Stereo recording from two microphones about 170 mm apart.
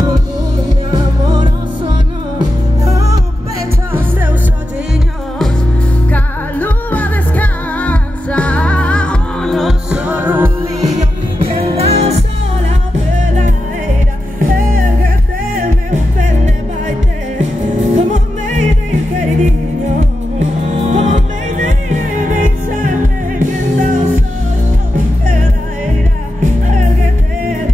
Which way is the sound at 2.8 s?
20° right (ahead or behind).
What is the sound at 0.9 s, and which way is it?
Music, 25° right (ahead or behind).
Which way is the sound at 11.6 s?
35° right (ahead or behind).